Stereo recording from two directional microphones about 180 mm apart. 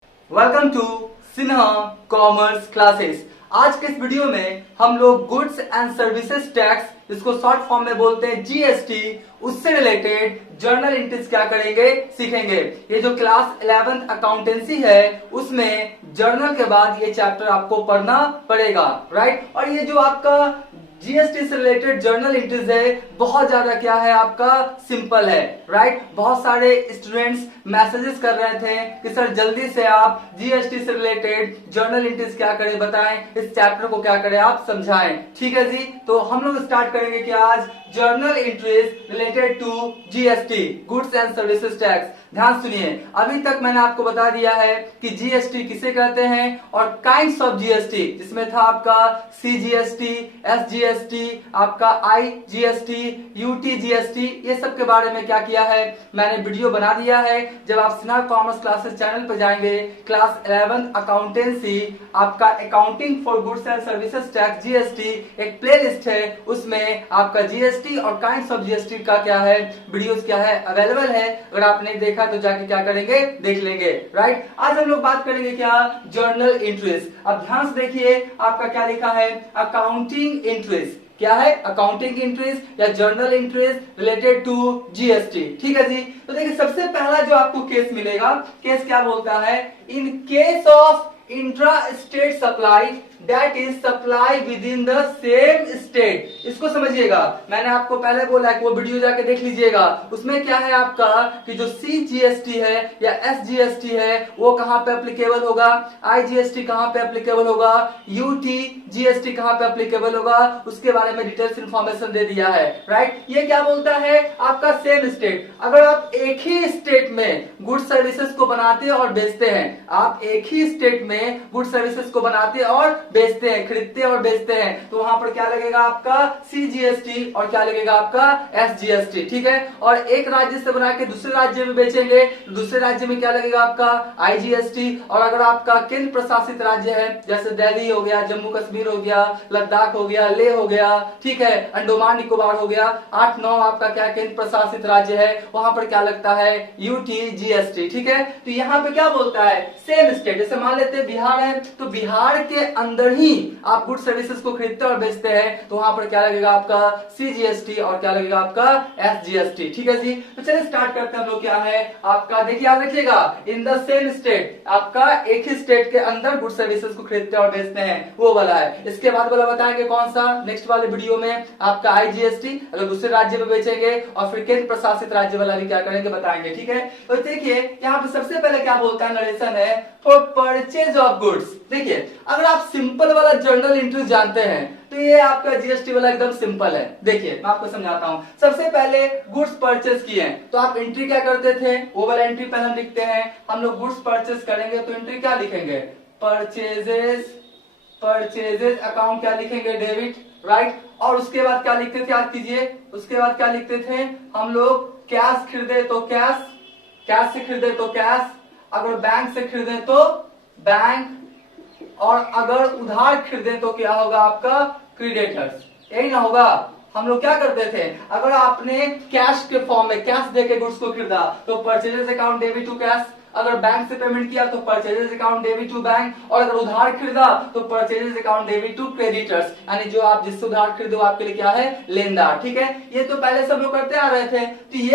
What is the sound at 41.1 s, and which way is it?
A woman's voice, 25° left (ahead or behind).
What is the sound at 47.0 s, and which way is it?
Speech, 20° left (ahead or behind).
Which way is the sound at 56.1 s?
20° left (ahead or behind).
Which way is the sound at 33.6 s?
20° left (ahead or behind).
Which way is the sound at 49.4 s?
15° left (ahead or behind).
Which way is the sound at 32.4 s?
15° left (ahead or behind).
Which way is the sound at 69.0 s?
20° left (ahead or behind).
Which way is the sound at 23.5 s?
15° left (ahead or behind).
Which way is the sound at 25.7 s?
15° left (ahead or behind).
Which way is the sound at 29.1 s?
15° left (ahead or behind).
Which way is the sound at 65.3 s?
15° left (ahead or behind).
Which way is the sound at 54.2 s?
15° left (ahead or behind).